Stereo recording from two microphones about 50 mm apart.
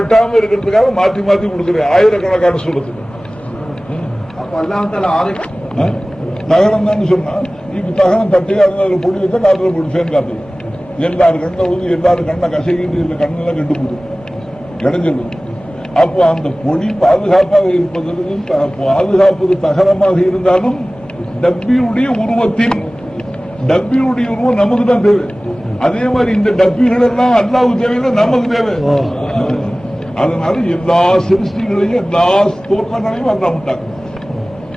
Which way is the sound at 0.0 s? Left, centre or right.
Centre.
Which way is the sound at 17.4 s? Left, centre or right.
Centre.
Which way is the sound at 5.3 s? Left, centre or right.
Centre.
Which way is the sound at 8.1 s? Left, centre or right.
Centre.